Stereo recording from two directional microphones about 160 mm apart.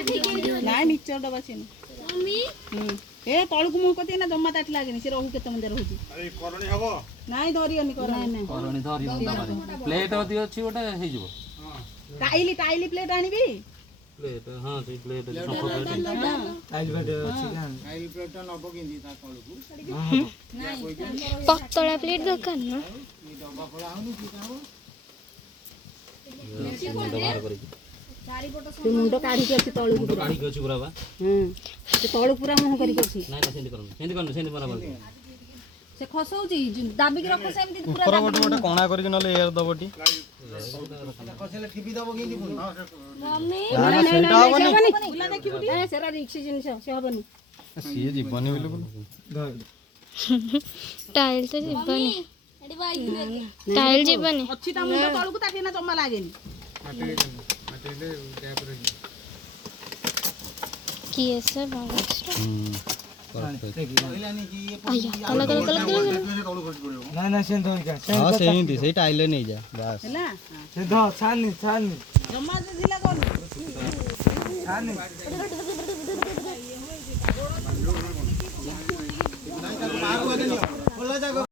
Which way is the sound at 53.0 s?
50° right (ahead or behind).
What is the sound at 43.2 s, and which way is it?
Speech, 45° left (ahead or behind).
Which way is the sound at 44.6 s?
55° left (ahead or behind).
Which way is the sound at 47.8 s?
25° left (ahead or behind).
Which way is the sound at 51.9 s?
25° left (ahead or behind).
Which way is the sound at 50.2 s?
5° left (ahead or behind).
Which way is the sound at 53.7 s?
5° left (ahead or behind).